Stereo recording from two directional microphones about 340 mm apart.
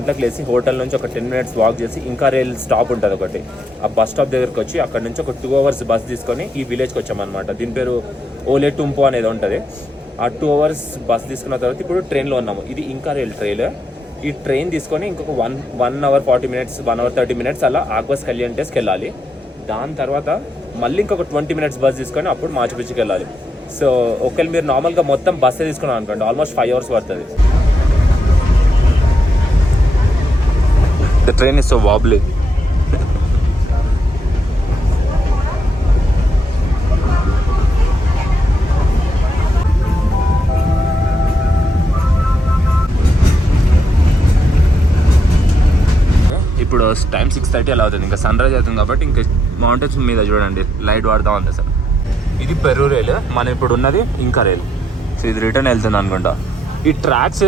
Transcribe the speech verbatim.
గంటలకు లేచి హోటల్ నుంచి ఒక టెన్ మినిట్స్ వాక్ చేసి ఇంకా రైల్ స్టాప్ ఉంటుంది ఒకటి, ఆ బస్ స్టాప్ దగ్గరకు వచ్చి అక్కడ నుంచి ఒక టూ అవర్స్ బస్ తీసుకొని ఈ విలేజ్కి వచ్చామన్నమాట. దీని పేరు ఓలే టుంపో అనేది ఉంటుంది. ఆ టూ అవర్స్ బస్ తీసుకున్న తర్వాత ఇప్పుడు ట్రైన్లో ఉన్నాము. ఇది ఇంకా రైల్ ట్రైన్. ఈ ట్రైన్ తీసుకొని ఇంకొక one one hour forty minutes one hour thirty minutes అలా ఆక్వాస్ కల్యాణ్టేస్కి వెళ్ళాలి. దాని తర్వాత మళ్ళీ ఇంకొక ట్వంటీ మినిట్స్ బస్ తీసుకొని అప్పుడు మాచు పిచ్చుకి వెళ్ళాలి. సో ఒకవేళ మీరు నార్మల్గా మొత్తం బస్సే తీసుకున్నాం అనుకోండి ఆల్మోస్ట్ ఫైవ్ అవర్స్ పడుతుంది. The train is so wobbly. ఇప్పుడు టైం సిక్స్ థర్టీ అలా అవుతుంది. ఇంకా సన్ రైజ్ అవుతుంది కాబట్టి ఇంకా మౌంటైన్స్ మీద చూడండి లైట్ వాడుతూ ఉంది సార్. ఇది పెరూ రైల్, మనం ఇప్పుడు ఉన్నది ఇంకా రైల్. సో ఇది రిటర్న్ వెళ్తుంది అనుకుంటా. ఈ ట్రాక్స్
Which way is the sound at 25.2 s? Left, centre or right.
Centre.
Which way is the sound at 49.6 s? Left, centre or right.
Right.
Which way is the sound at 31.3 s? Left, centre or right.
Centre.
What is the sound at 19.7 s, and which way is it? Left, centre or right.
A man's voice, centre.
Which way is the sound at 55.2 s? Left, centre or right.
Centre.